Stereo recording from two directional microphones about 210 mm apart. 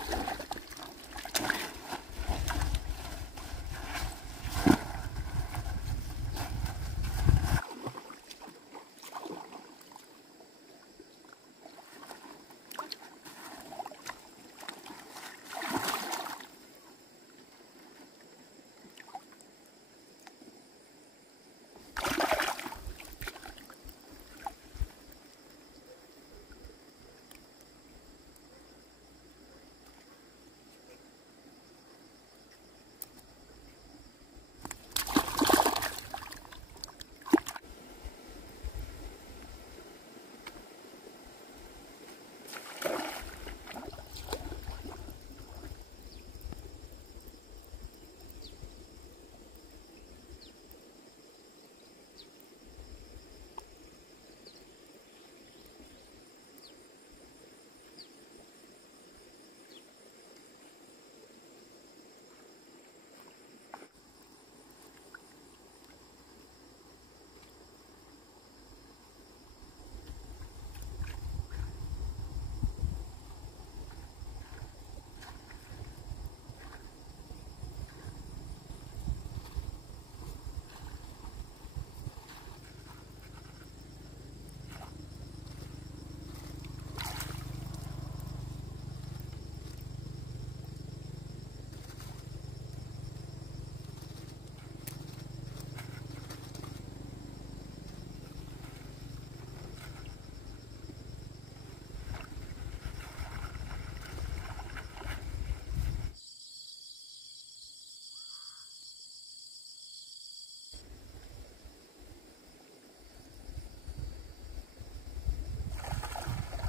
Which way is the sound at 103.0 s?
5° right (ahead or behind).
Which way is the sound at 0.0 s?
15° right (ahead or behind).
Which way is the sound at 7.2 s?
5° right (ahead or behind).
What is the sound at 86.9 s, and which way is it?
Boat, 15° right (ahead or behind).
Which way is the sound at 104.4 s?
5° right (ahead or behind).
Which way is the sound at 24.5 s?
5° left (ahead or behind).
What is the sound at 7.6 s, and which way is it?
Rowboat, 40° right (ahead or behind).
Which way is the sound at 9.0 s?
30° right (ahead or behind).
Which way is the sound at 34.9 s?
20° right (ahead or behind).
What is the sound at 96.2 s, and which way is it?
Horse, 50° left (ahead or behind).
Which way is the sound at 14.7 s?
10° left (ahead or behind).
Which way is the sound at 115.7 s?
10° right (ahead or behind).